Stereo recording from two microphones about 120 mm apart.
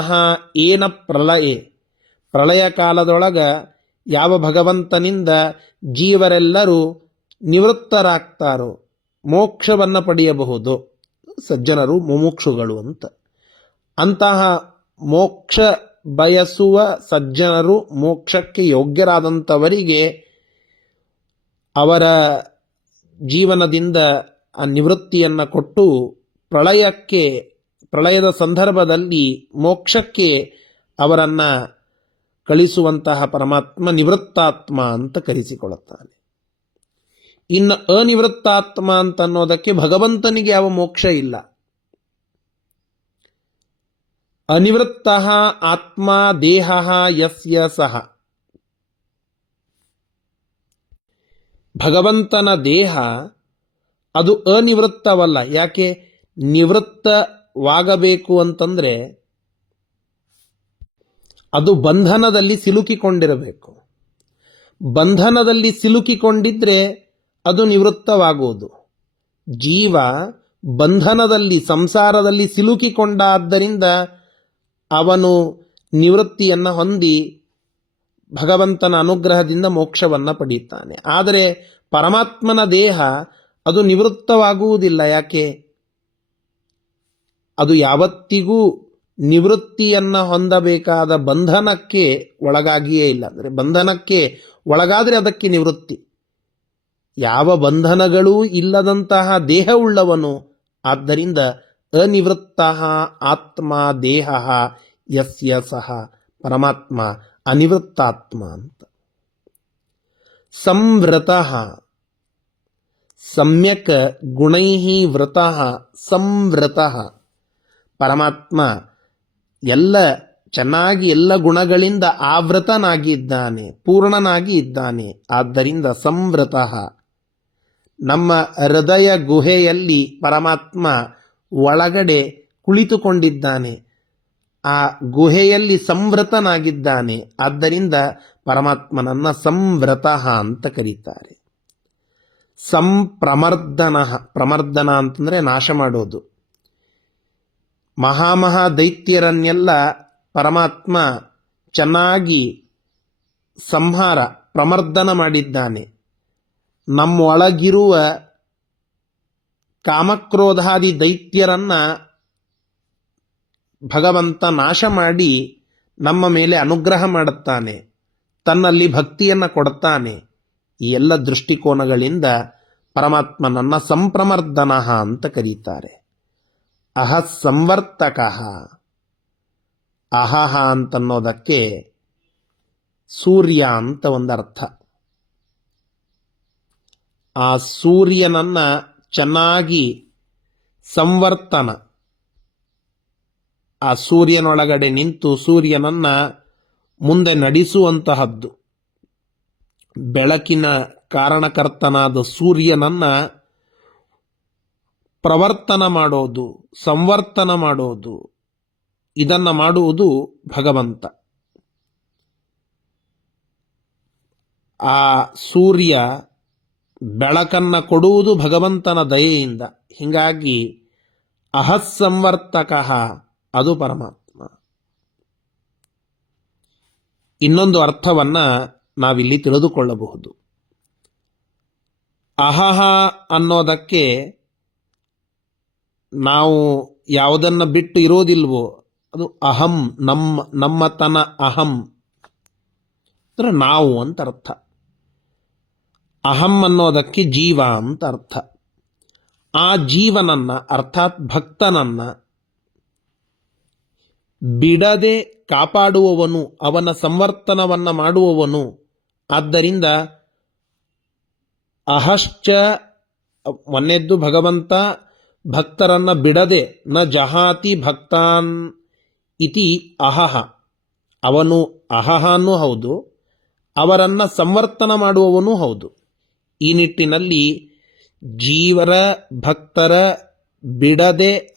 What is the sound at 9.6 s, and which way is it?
Speech, 40° left (ahead or behind).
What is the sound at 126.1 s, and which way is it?
Speech, 25° left (ahead or behind).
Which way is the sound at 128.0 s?
30° left (ahead or behind).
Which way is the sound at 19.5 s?
40° left (ahead or behind).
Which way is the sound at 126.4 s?
40° left (ahead or behind).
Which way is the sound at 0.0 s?
40° left (ahead or behind).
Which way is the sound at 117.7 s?
35° left (ahead or behind).